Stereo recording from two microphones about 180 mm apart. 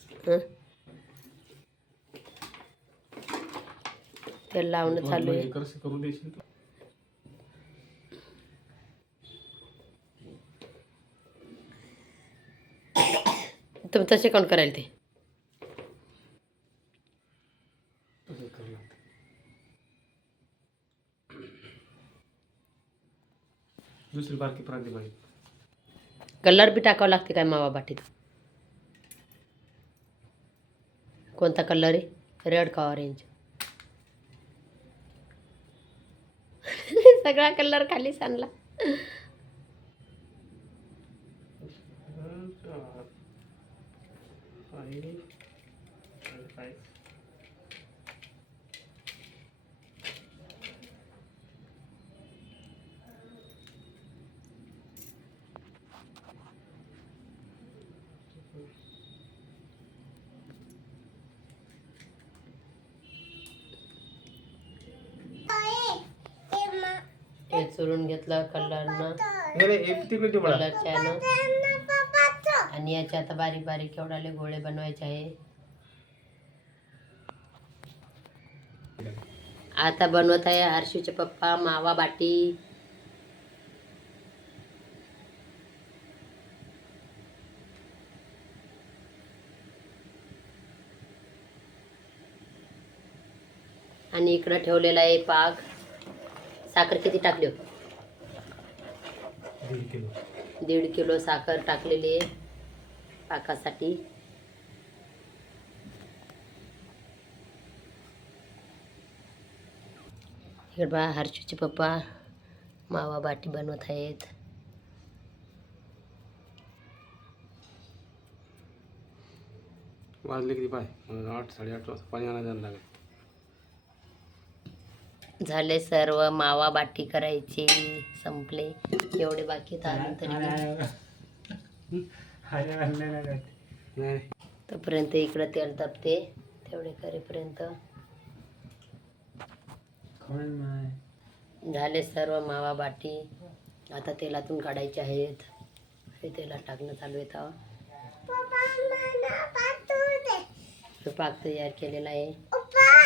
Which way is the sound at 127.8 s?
30° right (ahead or behind).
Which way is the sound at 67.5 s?
10° right (ahead or behind).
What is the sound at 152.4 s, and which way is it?
Child singing, 50° left (ahead or behind).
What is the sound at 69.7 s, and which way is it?
A man's voice, 25° right (ahead or behind).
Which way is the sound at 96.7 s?
15° right (ahead or behind).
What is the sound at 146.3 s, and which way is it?
Speech, 10° right (ahead or behind).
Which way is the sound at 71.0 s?
55° right (ahead or behind).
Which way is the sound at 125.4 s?
Centre (ahead or behind).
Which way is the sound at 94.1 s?
25° right (ahead or behind).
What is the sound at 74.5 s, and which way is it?
Speech, 5° right (ahead or behind).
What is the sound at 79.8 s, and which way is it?
Speech, 10° right (ahead or behind).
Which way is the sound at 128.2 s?
5° right (ahead or behind).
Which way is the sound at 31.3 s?
5° right (ahead or behind).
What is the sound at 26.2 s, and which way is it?
A woman's voice, 5° right (ahead or behind).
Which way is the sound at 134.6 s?
5° right (ahead or behind).